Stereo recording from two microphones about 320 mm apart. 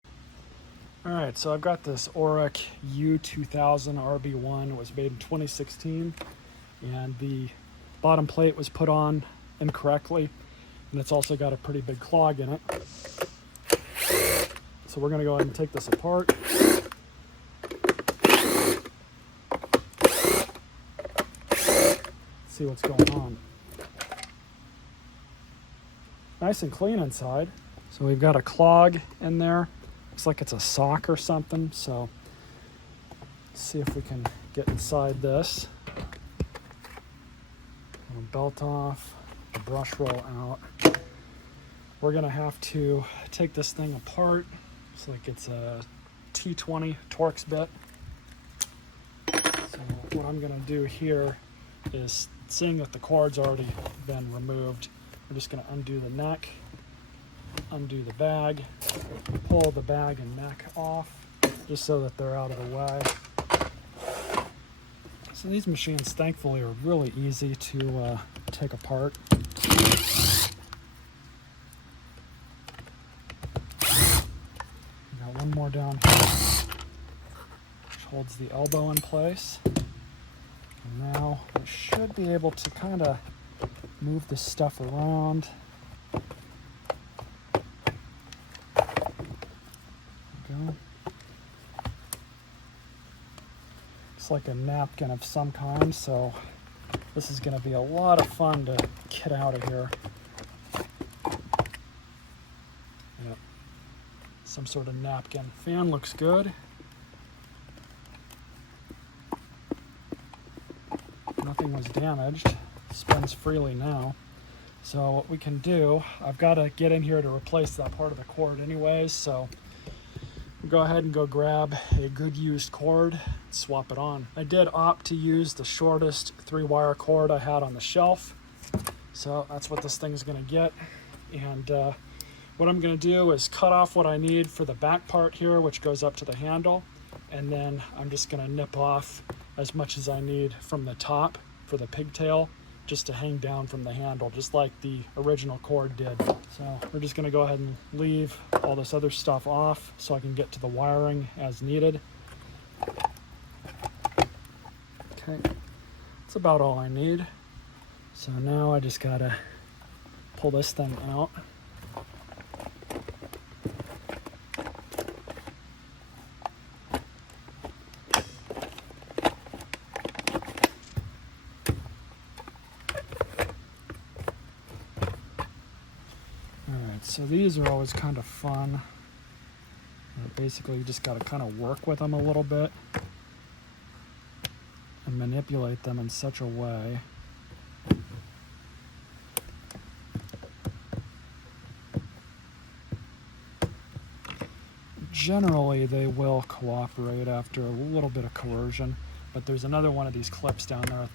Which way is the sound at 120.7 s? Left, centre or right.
Centre.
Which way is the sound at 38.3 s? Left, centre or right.
Left.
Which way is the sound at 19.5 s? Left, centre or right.
Centre.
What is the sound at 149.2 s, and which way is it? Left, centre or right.
Speech, left.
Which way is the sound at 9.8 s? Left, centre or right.
Left.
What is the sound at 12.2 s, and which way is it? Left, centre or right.
Speech, centre.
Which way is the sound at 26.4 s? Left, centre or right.
Centre.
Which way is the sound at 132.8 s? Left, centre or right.
Centre.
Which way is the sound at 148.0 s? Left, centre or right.
Centre.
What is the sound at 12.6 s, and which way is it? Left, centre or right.
Speech, centre.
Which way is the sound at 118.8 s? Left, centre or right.
Centre.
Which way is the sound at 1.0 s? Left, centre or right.
Centre.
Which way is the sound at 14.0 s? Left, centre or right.
Centre.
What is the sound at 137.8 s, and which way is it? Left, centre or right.
Speech, centre.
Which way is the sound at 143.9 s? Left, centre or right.
Centre.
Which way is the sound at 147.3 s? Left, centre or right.
Left.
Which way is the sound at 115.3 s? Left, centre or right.
Left.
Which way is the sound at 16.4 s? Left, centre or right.
Centre.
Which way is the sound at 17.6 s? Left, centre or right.
Centre.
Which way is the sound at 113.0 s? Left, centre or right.
Centre.